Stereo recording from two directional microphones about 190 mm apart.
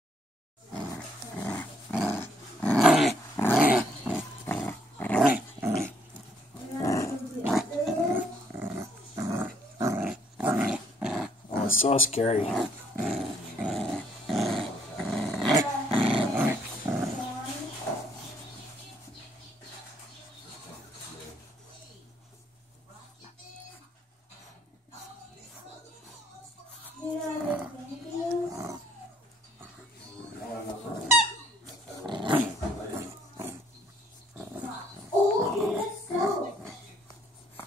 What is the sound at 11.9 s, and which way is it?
Speech, 35° left (ahead or behind).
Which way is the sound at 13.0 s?
Centre (ahead or behind).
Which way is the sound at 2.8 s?
5° right (ahead or behind).